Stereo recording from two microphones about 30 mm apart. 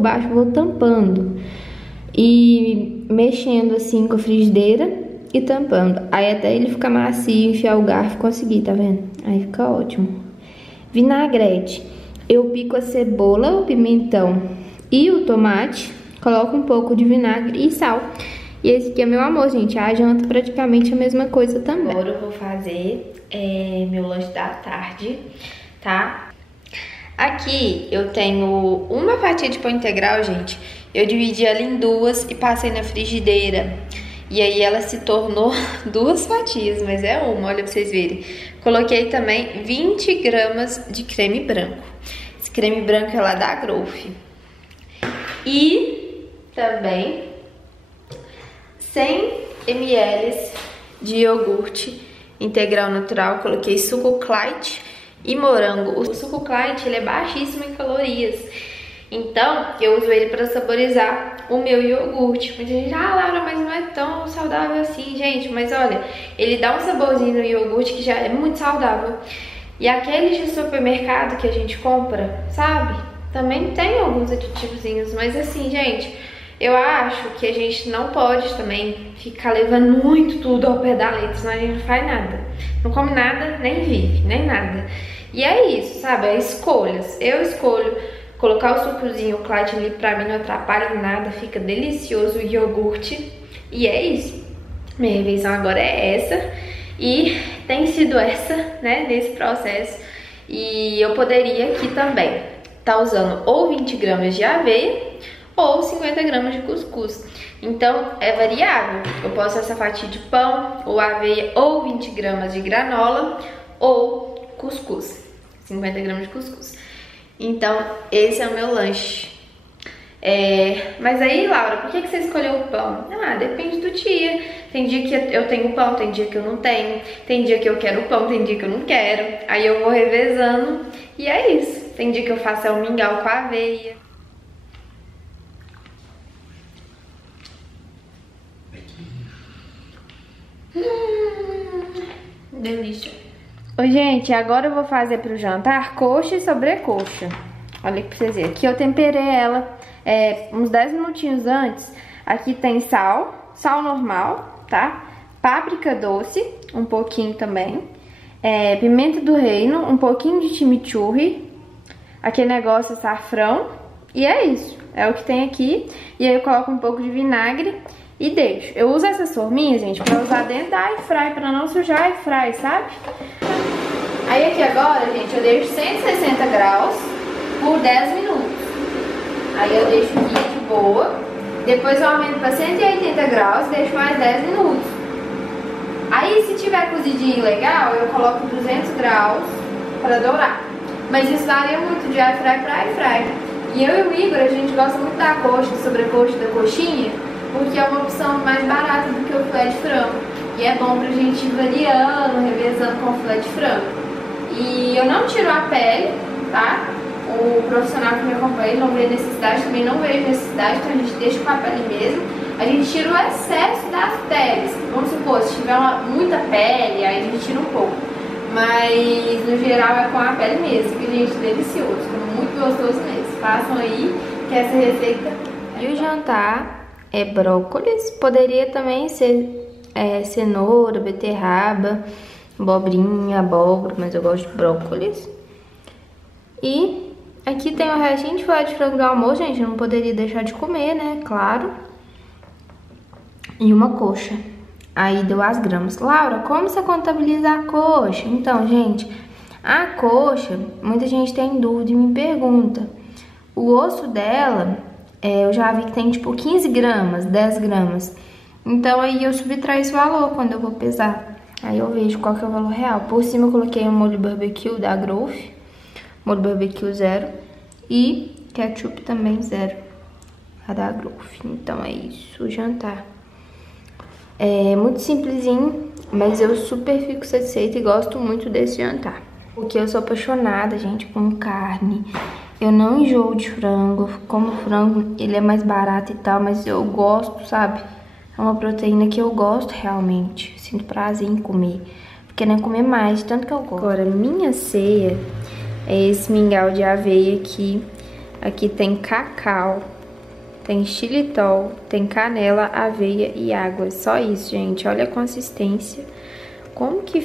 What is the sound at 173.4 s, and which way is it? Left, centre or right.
Train, centre.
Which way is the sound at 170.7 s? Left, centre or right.
Right.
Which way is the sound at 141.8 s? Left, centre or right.
Centre.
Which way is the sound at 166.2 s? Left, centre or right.
Right.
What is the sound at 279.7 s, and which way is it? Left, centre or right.
A woman's voice, centre.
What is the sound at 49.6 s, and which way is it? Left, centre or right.
A woman's voice, left.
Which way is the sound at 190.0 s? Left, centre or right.
Centre.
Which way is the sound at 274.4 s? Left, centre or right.
Centre.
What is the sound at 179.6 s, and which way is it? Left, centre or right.
A woman's voice, centre.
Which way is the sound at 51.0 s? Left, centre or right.
Left.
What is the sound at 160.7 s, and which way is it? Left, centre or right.
A woman's voice, right.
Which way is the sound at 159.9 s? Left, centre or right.
Right.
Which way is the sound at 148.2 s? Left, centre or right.
Centre.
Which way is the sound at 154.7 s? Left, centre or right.
Right.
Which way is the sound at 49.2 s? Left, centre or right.
Centre.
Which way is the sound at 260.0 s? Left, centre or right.
Centre.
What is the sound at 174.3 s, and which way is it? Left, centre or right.
A woman's voice, centre.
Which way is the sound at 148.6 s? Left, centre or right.
Right.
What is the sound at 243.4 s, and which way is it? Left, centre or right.
A woman's voice, centre.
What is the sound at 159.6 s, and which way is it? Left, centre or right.
A woman's voice, right.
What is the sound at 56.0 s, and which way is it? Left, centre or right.
A woman's voice, centre.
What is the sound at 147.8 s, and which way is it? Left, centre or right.
Speech, right.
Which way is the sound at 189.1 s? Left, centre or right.
Centre.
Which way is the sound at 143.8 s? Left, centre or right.
Right.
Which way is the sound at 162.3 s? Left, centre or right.
Right.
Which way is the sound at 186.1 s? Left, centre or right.
Centre.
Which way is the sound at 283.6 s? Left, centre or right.
Centre.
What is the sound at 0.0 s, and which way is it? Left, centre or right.
A woman's voice, centre.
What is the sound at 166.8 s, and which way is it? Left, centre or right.
A woman's voice, right.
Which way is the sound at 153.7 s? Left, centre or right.
Right.